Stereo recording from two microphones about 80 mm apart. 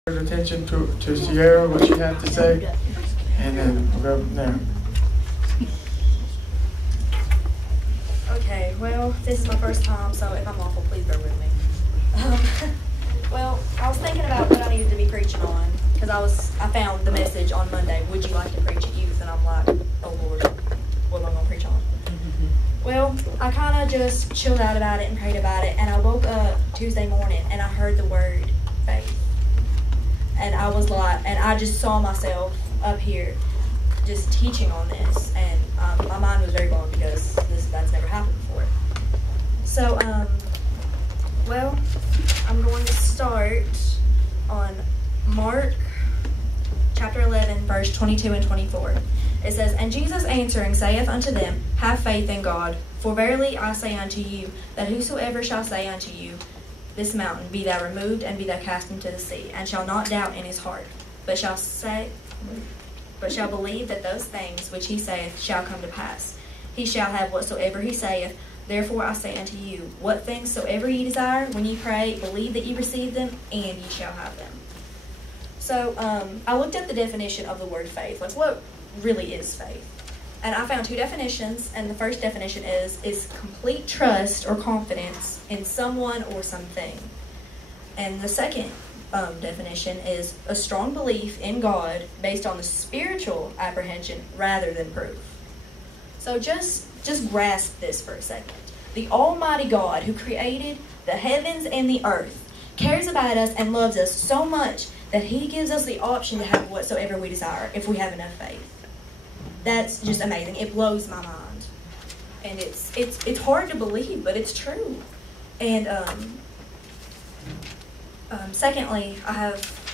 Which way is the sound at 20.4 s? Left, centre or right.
Right.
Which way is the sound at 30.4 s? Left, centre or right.
Centre.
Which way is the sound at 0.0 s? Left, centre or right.
Centre.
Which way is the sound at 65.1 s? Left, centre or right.
Centre.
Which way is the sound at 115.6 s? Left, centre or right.
Centre.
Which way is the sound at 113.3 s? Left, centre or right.
Centre.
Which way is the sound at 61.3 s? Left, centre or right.
Centre.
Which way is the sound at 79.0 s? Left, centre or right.
Centre.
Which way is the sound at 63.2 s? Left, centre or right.
Centre.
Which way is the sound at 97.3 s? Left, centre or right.
Centre.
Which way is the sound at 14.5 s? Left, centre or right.
Right.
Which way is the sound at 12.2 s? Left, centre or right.
Centre.